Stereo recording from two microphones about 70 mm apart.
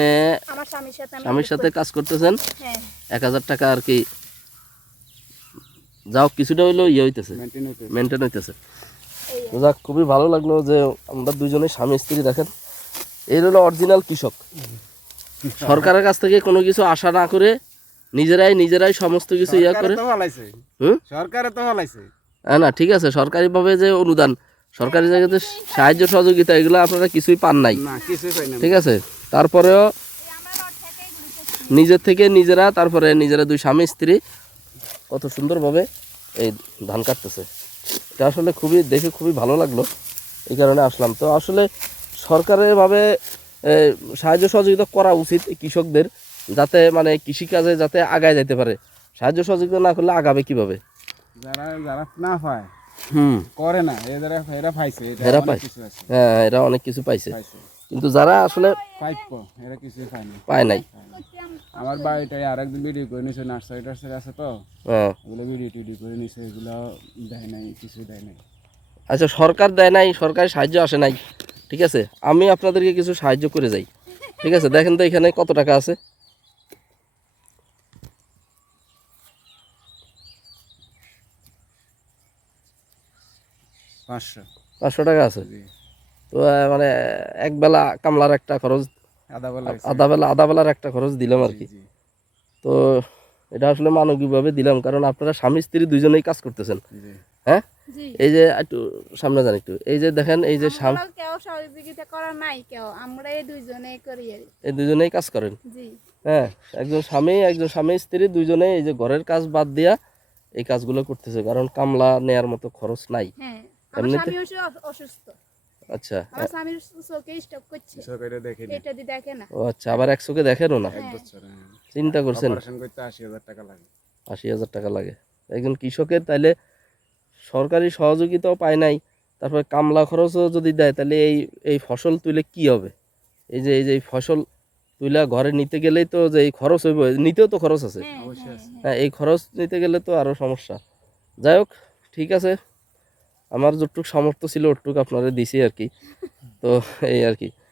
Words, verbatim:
আমার স্বামীর সাথে স্বামীর সাথে কাজ করতেছেন। হ্যাঁ, এক হাজার টাকা আর কি যাও কিছুটা হইলেও ইয়ে হইতেছে, মেনটেন হইতেছে। যাক, খুবই ভালো লাগলো যে আমরা দুজনে স্বামী স্ত্রী। দেখেন, এই হলো অরিজিনাল কৃষক। সরকারের কাছ থেকে কোনো কিছু আশা না করে নিজেরাই নিজেরাই সমস্ত কিছু ইয়া করে। সরকারে তো ভালাইছে না, ঠিক আছে, সরকারি ভাবে যে অনুদান, সরকারি জায়গাতে সাহায্য সহযোগিতা, এগুলো আপনারা কিছুই পান নাই, ঠিক আছে। তারপরেও নিজের থেকে নিজেরা, তারপরে নিজেরা দুই স্বামী স্ত্রী কত সুন্দরভাবে এই ধান কাটতেছে। এটা আসলে খুবই দেখে খুবই ভালো লাগলো, এই কারণে আসলাম। তো আসলে সরকারের ভাবে সাহায্য সহযোগিতা করা উচিত কৃষকদের, যাতে মানে কৃষিকাজে যাতে আগায় যেতে পারে। সাহায্য সহযোগিতা না করলে আগাবে কিভাবে? যারা যারা না পায়, হুম করে না, এরা এরা পাইছে, এরা পাইছে, হ্যাঁ এরা অনেক কিছু পাইছে, কিন্তু যারা আসলে পাইপো এরা কিছু পায় না, পায় নাই। আমার বাড়িটাই আরেকদিন ভিডিও করে নিছে, নার্সারি টার্সারি আছে তো, হ্যাঁ এগুলো ভিডিও টিডিও করে নিছে, এগুলো দেয় নাই, কিছু দেয় নাই। আচ্ছা, সরকার দেয় নাই, সরকারি সাহায্য আসে নাই, ঠিক আছে। আমি আপনাদেরকে কিছু সাহায্য করে যাই, ঠিক আছে। দেখেন তো এখানে কত টাকা আছে। পাঁচশো পাঁচশো টাকা আছে। তো মানে এক বেলা কামলার একটা খরচ, আধা বেলা আধা বেলার একটা খরচ দিলাম আর কি। তো এটা আসলে মানবিকভাবে দিলাম, কারণ আপনারা স্বামী স্ত্রী দুইজনেই কাজ করতেছেন। হ্যাঁ, এই যে একটু সামনে যান একটু, এই যে দেখেন, এই যে কেউ সহযোগিতা করা নাই, কেউ আমরা এই দুইজনেই করি, এই দুইজনেই কাজ করেন। হ্যাঁ, একজন স্বামী একজন স্বামী স্ত্রী দুইজনেই এই যে ঘরের কাজ বাদ দিয়া এই কাজগুলো করতেছে, কারণ কামলা নেয়ার মতো খরচ নাই। এমনিতে অসুস্থ। আচ্ছা, আমার স্বামীর চোখে স্টক করছে, চোখে দেখে না, এটা দি দেখে না। ও আচ্ছা, আবার এক চোখে দেখেনও না। এক বছর চিন্তা করছেন, অপারেশন করতে আশি হাজার টাকা লাগে। আশি হাজার টাকা লাগে একজন কৃষকের, তাইলে সরকারি সহযোগিতাও পায় নাই, তারপরে কামলা খরচও যদি দেয়, তাহলে এই এই ফসল তুলে কি হবে? এই যে এই যে ফসল তুলে ঘরে নিতে গেলেই তো যে এই খরচ হইব, নিতেও তো খরচ আছে। হ্যাঁ, এই খরচ নিতে গেলে তো আরও সমস্যা। যাই হোক, ঠিক আছে, আমার যতটুকু সামর্থ্য ছিল ওটুকু আপনারা দিছি আর কি। তো এই আর কি।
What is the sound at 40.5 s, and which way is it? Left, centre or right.
Speech, left.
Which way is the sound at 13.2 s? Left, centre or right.
Left.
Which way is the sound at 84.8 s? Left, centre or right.
Left.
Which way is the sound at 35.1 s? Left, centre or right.
Left.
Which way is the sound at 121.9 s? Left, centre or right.
Centre.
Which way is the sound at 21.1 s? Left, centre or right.
Left.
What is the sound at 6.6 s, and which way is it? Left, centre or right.
Speech, centre.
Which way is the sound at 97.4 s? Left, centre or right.
Centre.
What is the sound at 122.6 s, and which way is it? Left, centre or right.
Speech, left.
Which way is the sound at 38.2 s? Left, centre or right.
Left.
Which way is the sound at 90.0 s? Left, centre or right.
Centre.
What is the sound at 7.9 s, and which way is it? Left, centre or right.
Speech, left.